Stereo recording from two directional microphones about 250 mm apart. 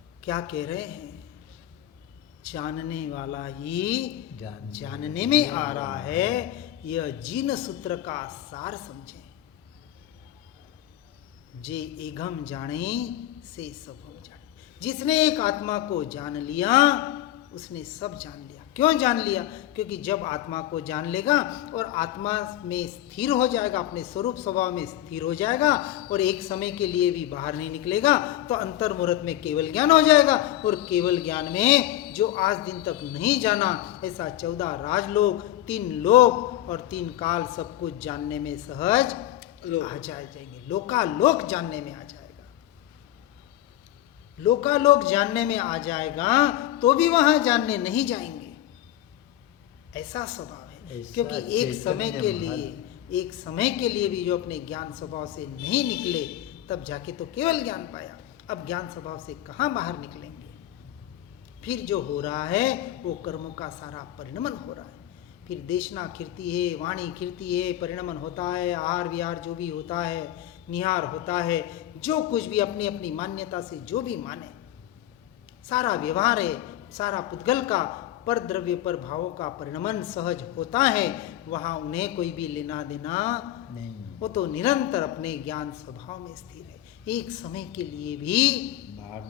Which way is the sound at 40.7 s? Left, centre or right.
Left.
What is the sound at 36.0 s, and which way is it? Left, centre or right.
A man's voice, left.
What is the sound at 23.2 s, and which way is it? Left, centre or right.
A man's voice, left.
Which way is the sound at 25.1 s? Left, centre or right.
Centre.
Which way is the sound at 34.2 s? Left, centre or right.
Centre.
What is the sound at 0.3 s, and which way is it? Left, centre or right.
A woman's voice, centre.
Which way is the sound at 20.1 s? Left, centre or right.
Centre.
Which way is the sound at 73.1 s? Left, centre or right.
Left.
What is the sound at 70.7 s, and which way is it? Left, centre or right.
A man's voice, centre.